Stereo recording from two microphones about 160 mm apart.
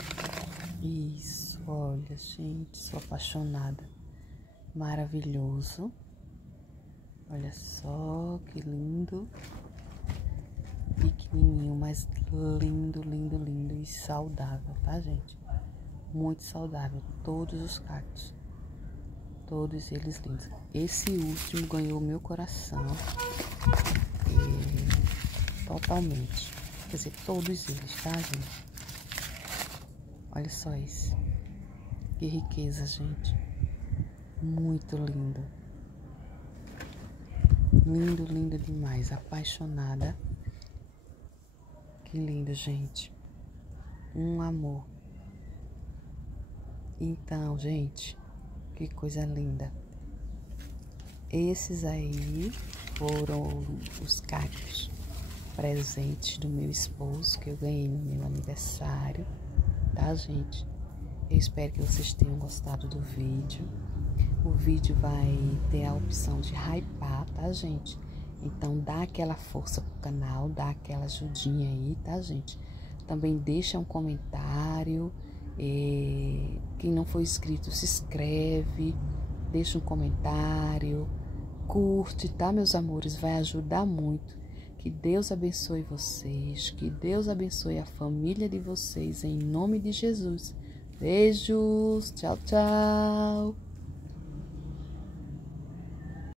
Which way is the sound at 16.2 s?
15° left (ahead or behind).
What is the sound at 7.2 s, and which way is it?
Speech, 15° left (ahead or behind).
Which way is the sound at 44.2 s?
10° left (ahead or behind).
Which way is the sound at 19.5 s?
10° left (ahead or behind).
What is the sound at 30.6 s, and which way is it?
Speech, 10° left (ahead or behind).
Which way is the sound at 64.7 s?
20° left (ahead or behind).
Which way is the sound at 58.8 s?
5° left (ahead or behind).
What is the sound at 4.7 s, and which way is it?
Speech, 10° left (ahead or behind).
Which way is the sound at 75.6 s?
15° left (ahead or behind).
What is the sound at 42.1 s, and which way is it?
Speech, 10° left (ahead or behind).